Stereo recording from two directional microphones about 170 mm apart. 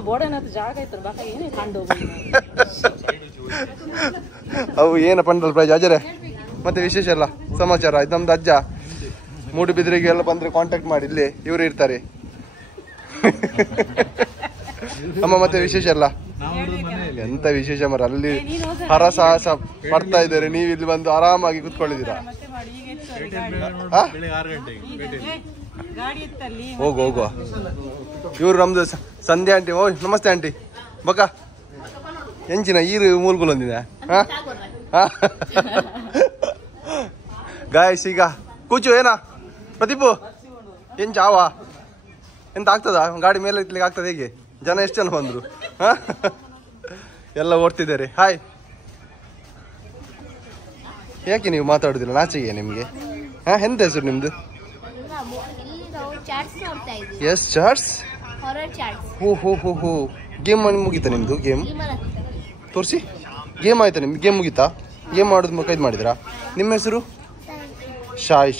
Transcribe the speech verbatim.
board ಏನಂತ ಜಾಗ ಐತಲ್ಲ ಬಾಕ ಏನೇ ಕಂಡು ಅವು ಏನು ಪಂಡಲ್ ಪ್ರೈಜ್ ಅಜರೆ ಮತ್ತೆ ವಿಶೇಷ ಎಲ್ಲ ಸಮಾಚಾರ ಇದು ನಮ್ದು ಅಜ್ಜ ಮೂಡುಬಿದ್ರಿಗೆ ಎಲ್ಲ ಬಂದ್ರೆ ಕಾಂಟ್ಯಾಕ್ಟ್ ಮಾಡಿ ಇಲ್ಲಿ ಇವರು ಇರ್ತಾರೆ ಅಮ್ಮ ಮತ್ತೆ ವಿಶೇಷ ಎಲ್ಲ ಎಂತ ವಿಶೇಷ ಮರ ಅಲ್ಲಿ ಹರಸಾಹಸ ಬರ್ತಾ ಇದ್ದಾರೆ ನೀವು ಇಲ್ಲಿ ಬಂದು ಆರಾಮಾಗಿ ಕುತ್ಕೊಂಡಿದ್ದೀರಾ ಹೋಗು ಹೋಗುವ ಇವ್ರು ನಮ್ದು ಸಂಧ್ಯಾ ಆಂಟಿ ಓಯ್ ನಮಸ್ತೆ ಆಂಟಿ ಬಕ ಎಂಚಿನ ಈರು ಮೂಲಗುಲೊಂದಿದೆ ಗಾಯಸ್ ಈಗ ಕೂಚು ಏನಾ ಪ್ರದೀಪು ಏನ್ ಚಾವ ಎಂತ ಆಗ್ತದ ಗಾಡಿ ಮೇಲೆ ಇತ್ಲಿಕ್ಕೆ ಆಗ್ತದೆ ಹೇಗೆ ಜನ ಎಷ್ಟು ಜನ ಬಂದ್ರು ಎಲ್ಲ ಓಡ್ತಿದ್ದಾರೆ ಹಾಯ್ ಯಾಕೆ ನೀವು ಮಾತಾಡುದಿಲ್ಲ ನಾಚಿಗೆ ನಿಮ್ಗೆ ಹಾ ಎಂತ ಹೆಸರು ನಿಮ್ದು ಎಸ್ ಚಾರ್ಟ್ಸ್ ಹೋ ಹೋ ಹೋ ಹೋ ಗೇಮ್ ಮುಗೀತಾ ನಿಮ್ದು ಗೇಮ್ ತೋರಿಸಿ ಗೇಮ್ ಆಯ್ತಾ ನಿಮ್ದು ಗೇಮ್ ಮುಗೀತಾ ಗೇಮ್ ಮಾಡೋದು ಕೈದು ಮಾಡಿದ್ರಾ ನಿಮ್ಮ ಹೆಸರು ಶಾಯ್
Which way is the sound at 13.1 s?
10° left (ahead or behind).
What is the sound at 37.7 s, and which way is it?
A man's voice, 15° left (ahead or behind).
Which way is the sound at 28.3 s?
10° left (ahead or behind).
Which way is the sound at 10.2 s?
25° left (ahead or behind).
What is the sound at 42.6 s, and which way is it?
A man's voice, 10° left (ahead or behind).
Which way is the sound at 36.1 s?
5° right (ahead or behind).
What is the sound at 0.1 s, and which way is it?
A man's voice, 15° left (ahead or behind).